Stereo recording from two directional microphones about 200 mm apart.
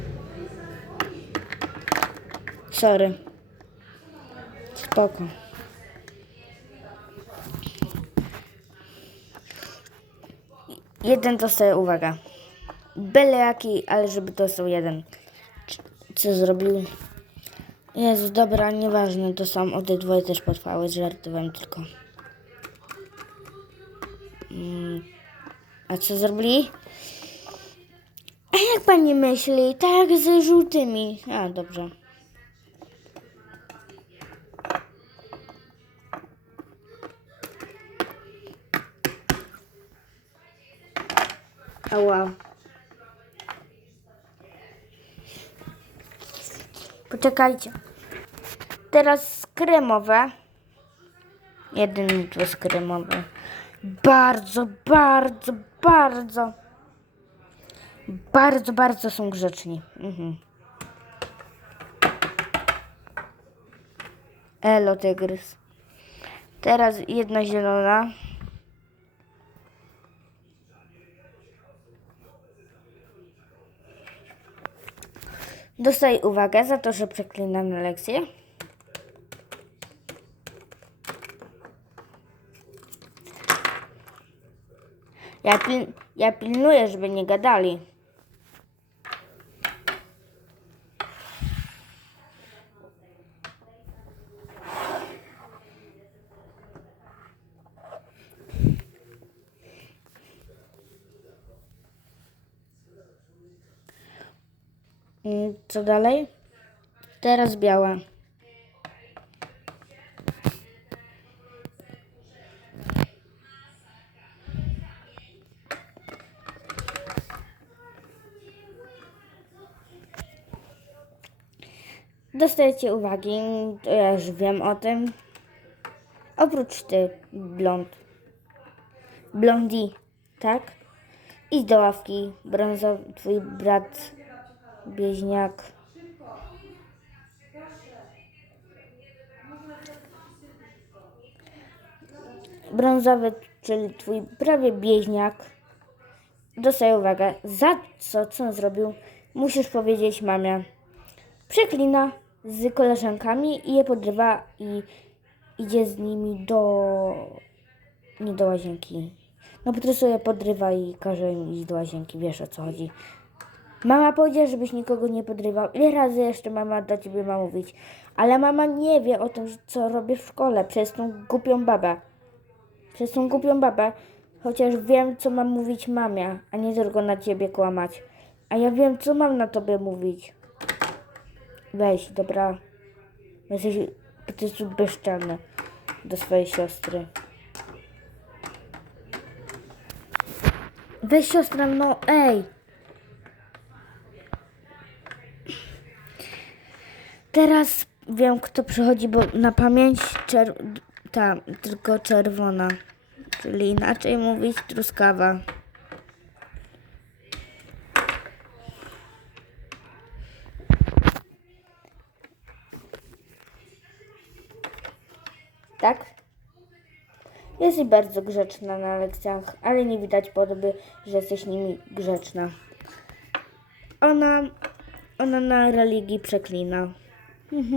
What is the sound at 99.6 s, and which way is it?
Sniff, 35° left (ahead or behind).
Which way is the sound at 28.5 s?
40° left (ahead or behind).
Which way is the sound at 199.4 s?
65° left (ahead or behind).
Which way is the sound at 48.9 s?
25° left (ahead or behind).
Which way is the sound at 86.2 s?
35° left (ahead or behind).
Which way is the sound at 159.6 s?
30° left (ahead or behind).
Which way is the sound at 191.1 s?
45° left (ahead or behind).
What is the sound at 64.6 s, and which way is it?
A woman's voice, 35° left (ahead or behind).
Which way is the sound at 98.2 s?
50° left (ahead or behind).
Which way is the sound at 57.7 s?
25° left (ahead or behind).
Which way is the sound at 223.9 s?
90° left.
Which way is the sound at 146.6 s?
30° left (ahead or behind).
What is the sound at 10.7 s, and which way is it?
A woman's voice, 40° left (ahead or behind).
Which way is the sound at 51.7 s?
35° left (ahead or behind).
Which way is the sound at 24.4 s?
35° left (ahead or behind).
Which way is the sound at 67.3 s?
35° left (ahead or behind).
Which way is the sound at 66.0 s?
40° left (ahead or behind).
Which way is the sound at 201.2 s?
60° left (ahead or behind).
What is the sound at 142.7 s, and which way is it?
A woman's voice, 30° left (ahead or behind).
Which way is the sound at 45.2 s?
35° left (ahead or behind).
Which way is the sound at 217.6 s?
30° left (ahead or behind).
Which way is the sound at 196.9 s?
45° left (ahead or behind).